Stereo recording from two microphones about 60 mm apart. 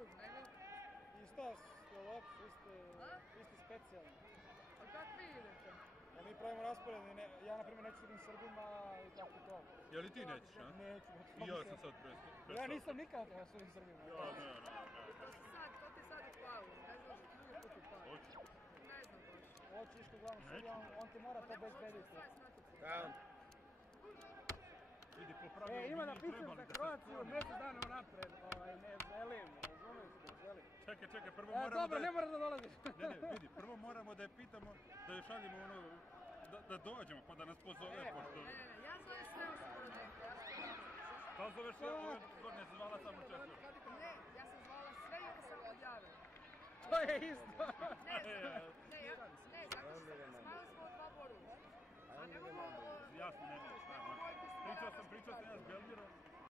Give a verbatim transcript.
Isto Slovak, vi ste, vi ste specijalni. A kako vi idete? Ja mi pravimo raspored, ja na primjer neću vidim Srbima i tako to. Je li ti nećeš, a? Neću. I ja sam sad prestao. Ja nisam nikad ja s vidim Srbima. Ja, ne, ne, ne. To si sad, to ti sad je Pavel, ne znaš drugi put u Pavel. Hoću. Ne znam baš. Hoćeš kod glavnog sudija, on ti mora to bezbediti. Ja. Vidi, po pravilu bi nije trebali da se Kroaciju mjesec dana unapred, ne želim, razumiješ, ne želim. Čekaj, čekaj, prvo moramo da... Dobro, ne moraš da dolaziš. Ne, ne, vidi, prvo moramo da je pitamo, da je šaljimo ono, da dođemo pa da nas pozove, pošto... Ne, ne, ja zovem sve u Suborodnike, ja sam... Šta zoveš sve? Ove godine se zvala samo četiri. Ne, ja sam zvala sve i onda sam odjavila. To je isto! Ne, ne, ne, zato što sam smala smo dva boruća. Jasno, ne, ne, pričao sam, pričao sam ja s Belgirom.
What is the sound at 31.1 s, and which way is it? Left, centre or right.
A man's voice, centre.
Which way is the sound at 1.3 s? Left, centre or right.
Centre.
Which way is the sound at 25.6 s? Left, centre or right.
Left.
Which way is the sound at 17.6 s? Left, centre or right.
Centre.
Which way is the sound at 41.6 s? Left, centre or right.
Left.